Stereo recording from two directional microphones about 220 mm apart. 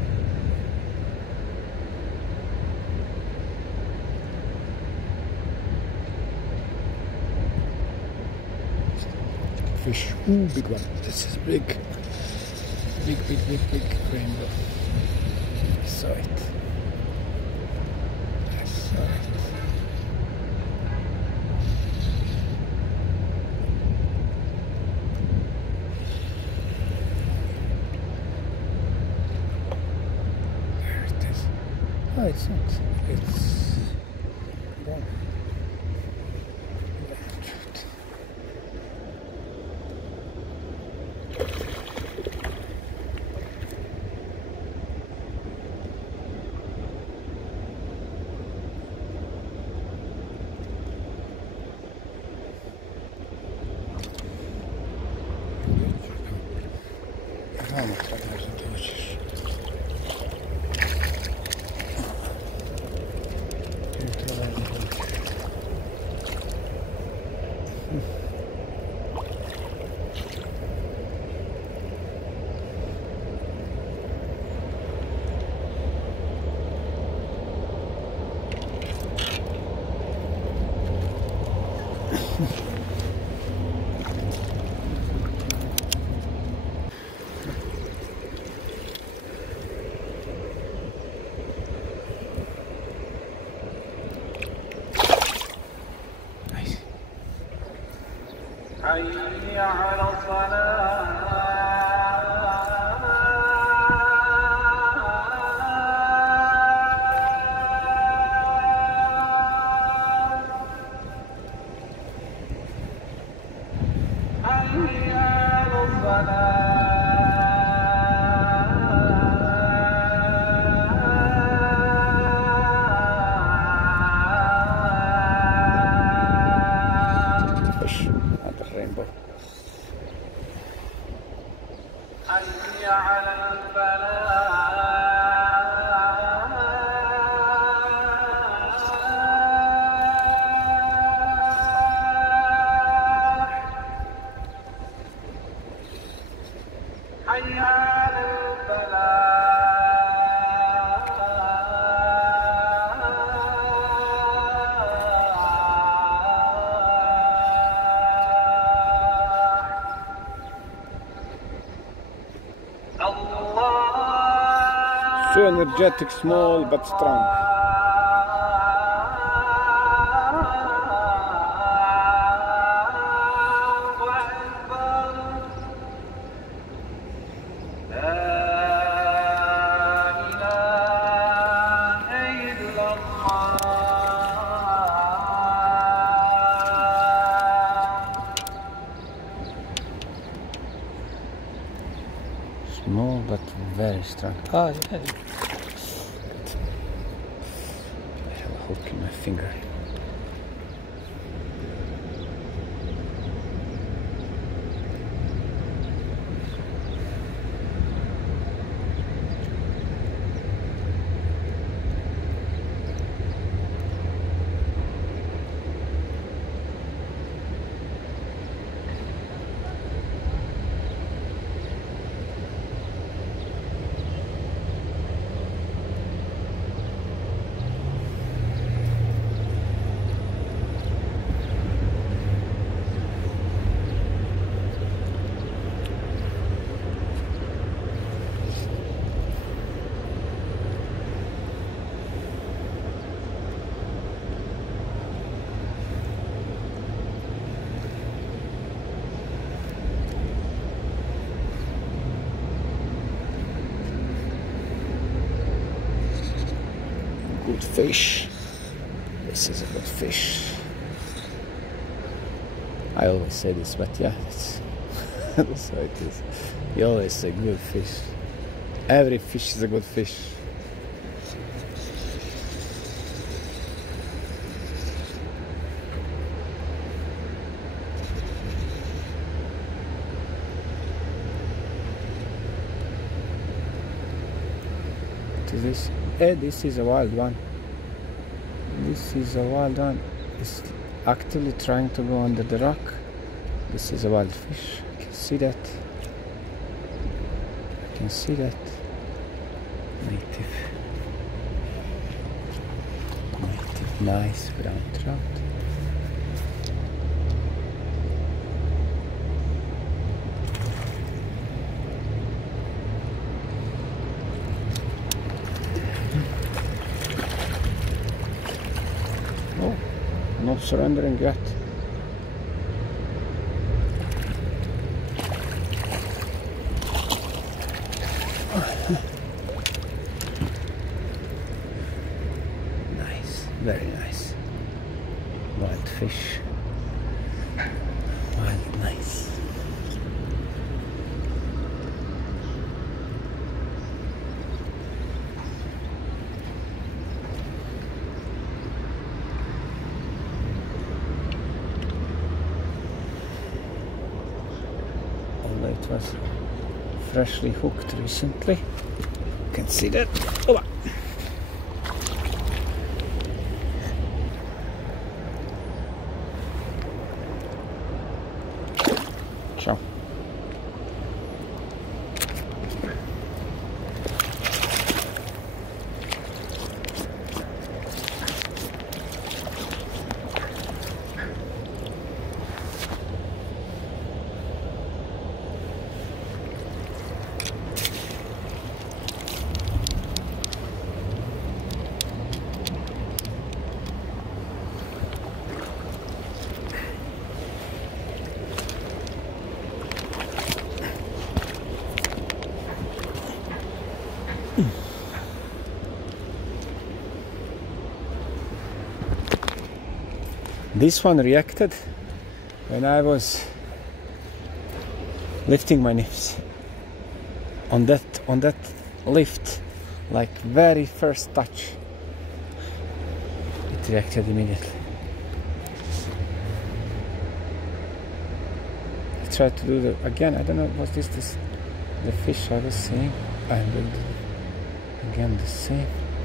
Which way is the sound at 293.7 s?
35° left (ahead or behind).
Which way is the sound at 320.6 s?
30° left (ahead or behind).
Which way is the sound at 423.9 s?
40° left (ahead or behind).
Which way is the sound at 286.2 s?
40° left (ahead or behind).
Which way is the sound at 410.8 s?
35° left (ahead or behind).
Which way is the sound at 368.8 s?
15° right (ahead or behind).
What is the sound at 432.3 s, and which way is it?
Speech, 40° left (ahead or behind).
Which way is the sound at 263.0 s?
35° left (ahead or behind).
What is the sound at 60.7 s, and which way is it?
Boat, 45° right (ahead or behind).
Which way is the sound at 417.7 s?
35° left (ahead or behind).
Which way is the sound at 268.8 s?
35° left (ahead or behind).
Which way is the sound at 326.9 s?
25° right (ahead or behind).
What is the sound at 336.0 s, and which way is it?
Vehicle, 45° left (ahead or behind).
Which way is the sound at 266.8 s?
35° left (ahead or behind).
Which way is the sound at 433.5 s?
40° left (ahead or behind).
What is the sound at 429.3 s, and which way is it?
Speech, 40° left (ahead or behind).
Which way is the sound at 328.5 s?
25° left (ahead or behind).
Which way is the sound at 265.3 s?
35° left (ahead or behind).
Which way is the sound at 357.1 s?
35° left (ahead or behind).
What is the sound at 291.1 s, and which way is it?
Speech, 40° left (ahead or behind).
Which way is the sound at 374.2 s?
35° right (ahead or behind).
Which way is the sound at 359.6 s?
40° left (ahead or behind).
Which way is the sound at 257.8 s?
30° left (ahead or behind).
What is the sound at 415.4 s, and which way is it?
Speech, 30° left (ahead or behind).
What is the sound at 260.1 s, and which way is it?
Speech, 35° left (ahead or behind).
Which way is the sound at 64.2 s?
15° right (ahead or behind).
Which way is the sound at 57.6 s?
15° right (ahead or behind).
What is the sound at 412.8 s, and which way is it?
Speech, 30° left (ahead or behind).